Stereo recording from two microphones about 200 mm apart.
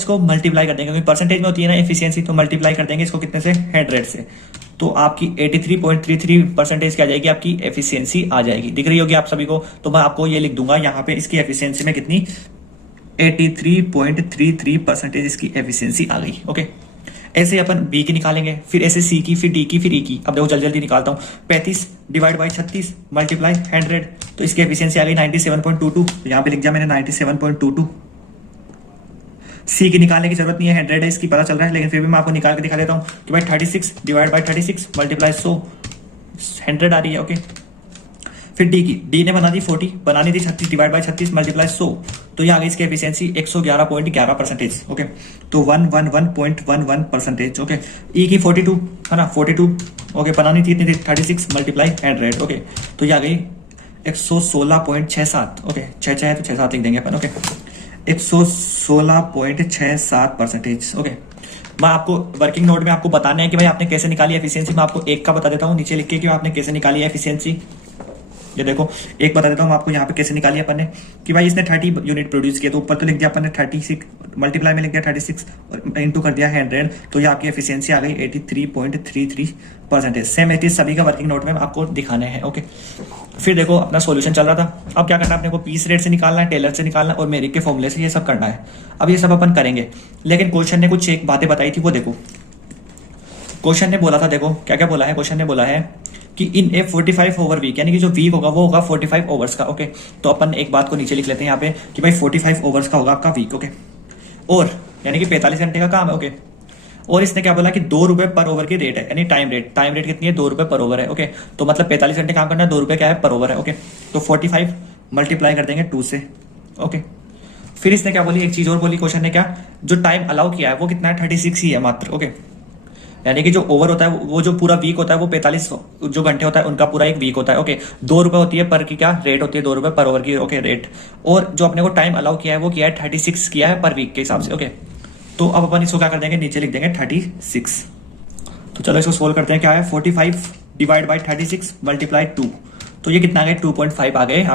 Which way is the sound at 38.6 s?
40° right (ahead or behind).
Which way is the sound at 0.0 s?
30° right (ahead or behind).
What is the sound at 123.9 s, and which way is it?
Speech, 30° right (ahead or behind).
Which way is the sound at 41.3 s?
35° right (ahead or behind).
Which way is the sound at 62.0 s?
35° right (ahead or behind).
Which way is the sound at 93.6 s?
30° right (ahead or behind).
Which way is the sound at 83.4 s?
30° right (ahead or behind).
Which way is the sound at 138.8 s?
30° right (ahead or behind).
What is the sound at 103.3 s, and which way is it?
Speech, 40° right (ahead or behind).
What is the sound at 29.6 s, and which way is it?
Speech, 45° right (ahead or behind).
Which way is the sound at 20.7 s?
30° right (ahead or behind).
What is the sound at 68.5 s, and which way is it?
Speech, 30° right (ahead or behind).